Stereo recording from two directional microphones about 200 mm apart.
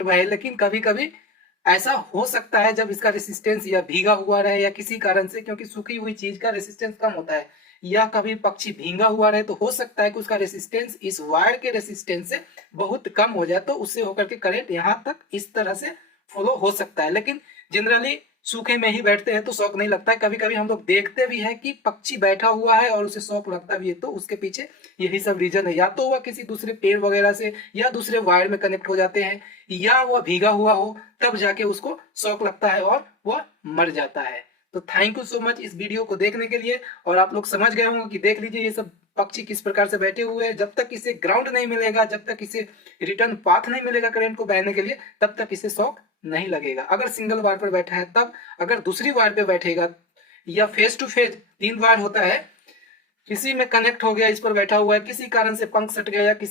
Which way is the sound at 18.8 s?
45° left (ahead or behind).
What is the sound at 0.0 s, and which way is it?
Speech, 40° left (ahead or behind).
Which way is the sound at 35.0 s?
40° left (ahead or behind).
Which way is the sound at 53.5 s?
40° left (ahead or behind).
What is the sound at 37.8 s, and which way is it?
Speech, 40° left (ahead or behind).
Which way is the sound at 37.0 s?
30° left (ahead or behind).